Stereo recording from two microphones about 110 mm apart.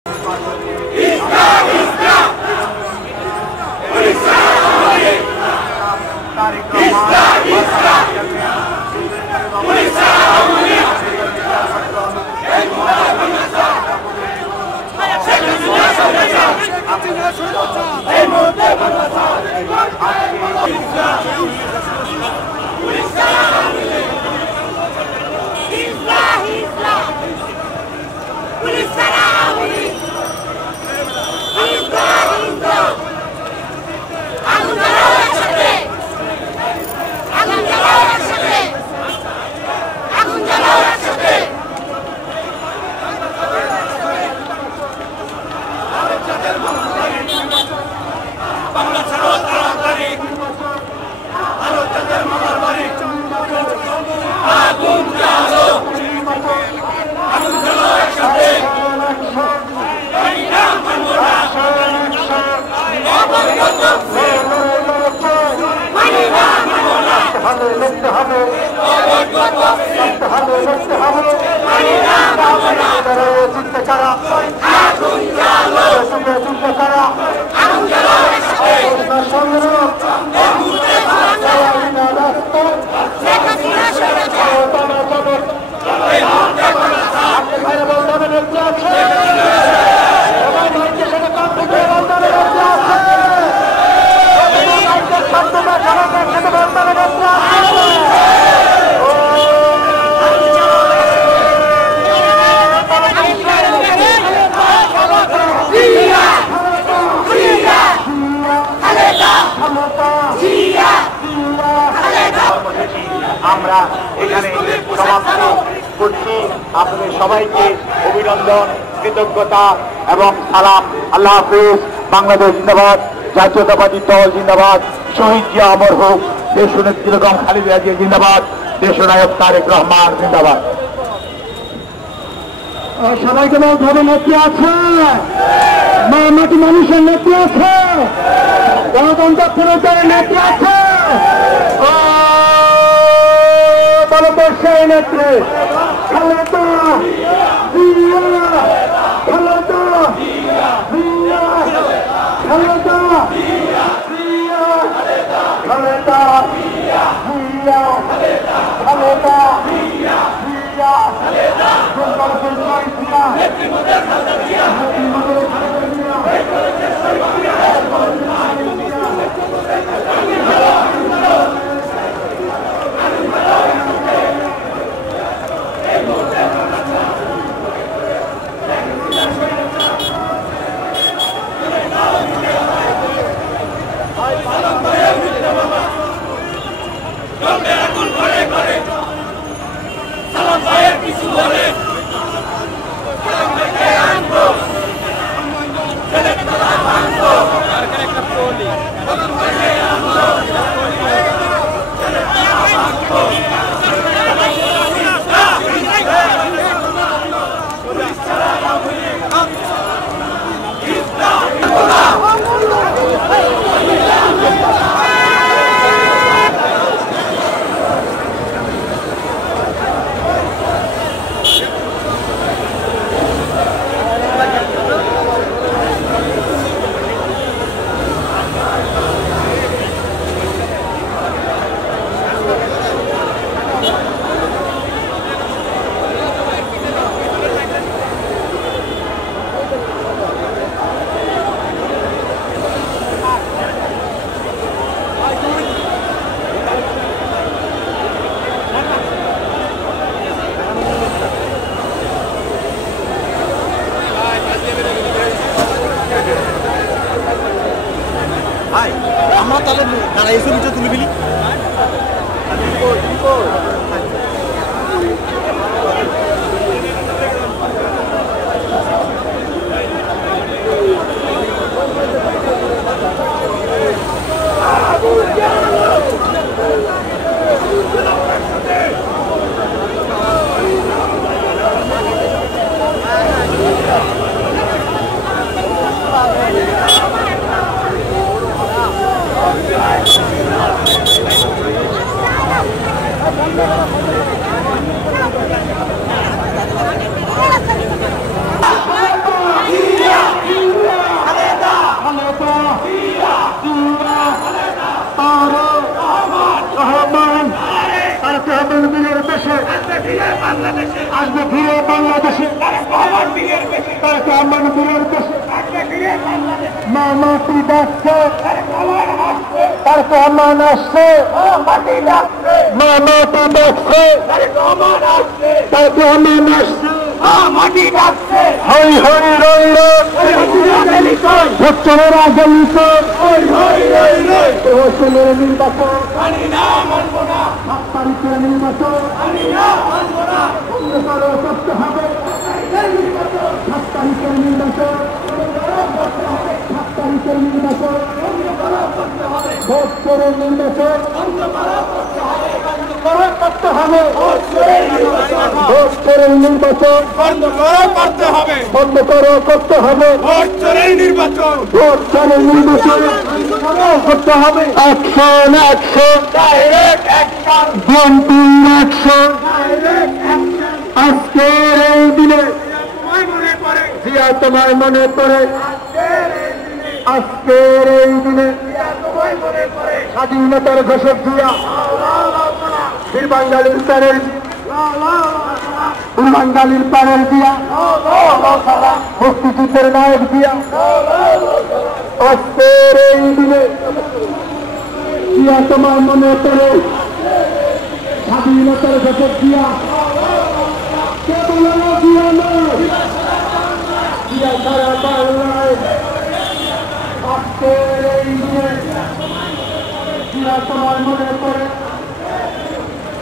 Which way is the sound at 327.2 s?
40° left (ahead or behind).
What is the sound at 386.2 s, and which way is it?
A man's voice, centre (ahead or behind).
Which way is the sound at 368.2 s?
25° left (ahead or behind).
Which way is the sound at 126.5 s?
50° right (ahead or behind).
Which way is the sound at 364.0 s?
15° left (ahead or behind).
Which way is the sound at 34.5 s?
Centre (ahead or behind).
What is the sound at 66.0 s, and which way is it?
Battle cry, 5° left (ahead or behind).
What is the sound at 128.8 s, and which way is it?
A man's voice, 50° right (ahead or behind).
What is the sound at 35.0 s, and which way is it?
Crowd, 10° left (ahead or behind).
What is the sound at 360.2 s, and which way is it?
A man's voice, 5° left (ahead or behind).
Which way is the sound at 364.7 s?
40° left (ahead or behind).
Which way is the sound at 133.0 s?
55° right (ahead or behind).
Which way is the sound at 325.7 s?
35° left (ahead or behind).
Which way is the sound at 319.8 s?
Centre (ahead or behind).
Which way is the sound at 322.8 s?
80° left.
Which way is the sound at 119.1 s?
10° right (ahead or behind).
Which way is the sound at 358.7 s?
40° right (ahead or behind).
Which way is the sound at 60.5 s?
20° left (ahead or behind).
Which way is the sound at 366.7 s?
55° left (ahead or behind).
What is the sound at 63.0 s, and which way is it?
Crowd, 15° left (ahead or behind).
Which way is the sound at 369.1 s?
50° left (ahead or behind).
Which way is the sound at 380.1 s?
5° right (ahead or behind).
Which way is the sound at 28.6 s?
10° left (ahead or behind).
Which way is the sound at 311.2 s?
Centre (ahead or behind).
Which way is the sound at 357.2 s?
Centre (ahead or behind).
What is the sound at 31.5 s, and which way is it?
Battle cry, 5° left (ahead or behind).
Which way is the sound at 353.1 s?
Centre (ahead or behind).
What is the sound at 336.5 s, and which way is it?
A man's voice, 10° right (ahead or behind).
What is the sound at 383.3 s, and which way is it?
A man's voice, centre (ahead or behind).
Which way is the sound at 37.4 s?
10° left (ahead or behind).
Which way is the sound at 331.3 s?
Centre (ahead or behind).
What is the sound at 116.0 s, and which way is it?
Speech, 5° right (ahead or behind).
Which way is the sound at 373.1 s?
50° left (ahead or behind).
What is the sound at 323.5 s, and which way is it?
A man's voice, 60° left (ahead or behind).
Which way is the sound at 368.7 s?
35° left (ahead or behind).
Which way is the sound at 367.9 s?
45° left (ahead or behind).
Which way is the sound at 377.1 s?
10° right (ahead or behind).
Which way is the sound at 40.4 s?
5° left (ahead or behind).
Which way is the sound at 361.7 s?
30° right (ahead or behind).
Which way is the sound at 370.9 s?
50° left (ahead or behind).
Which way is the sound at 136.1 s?
50° right (ahead or behind).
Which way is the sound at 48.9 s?
5° left (ahead or behind).